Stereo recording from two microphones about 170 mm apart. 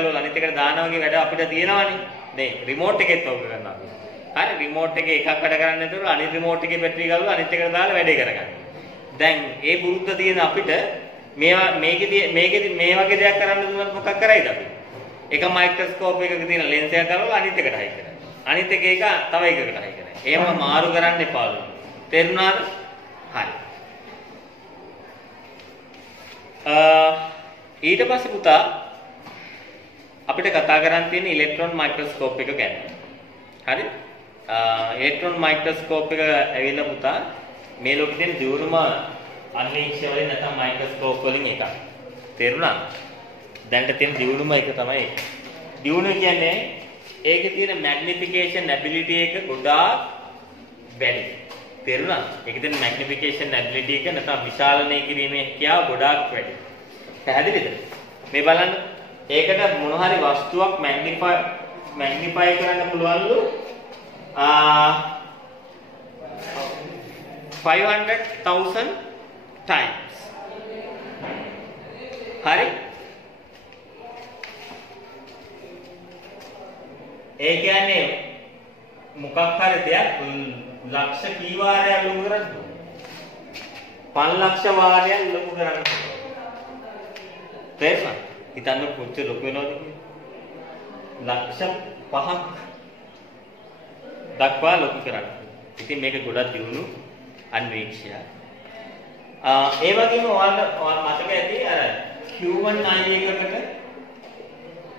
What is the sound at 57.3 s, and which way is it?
A man's voice, 20° left (ahead or behind).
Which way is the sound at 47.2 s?
30° left (ahead or behind).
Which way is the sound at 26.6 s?
Centre (ahead or behind).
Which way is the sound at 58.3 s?
5° left (ahead or behind).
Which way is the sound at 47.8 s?
10° left (ahead or behind).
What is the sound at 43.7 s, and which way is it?
A man's voice, 50° right (ahead or behind).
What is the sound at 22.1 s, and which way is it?
A man's voice, centre (ahead or behind).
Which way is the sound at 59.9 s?
Centre (ahead or behind).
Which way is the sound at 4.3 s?
Centre (ahead or behind).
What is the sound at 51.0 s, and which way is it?
A man's voice, 15° left (ahead or behind).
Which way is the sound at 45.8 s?
5° left (ahead or behind).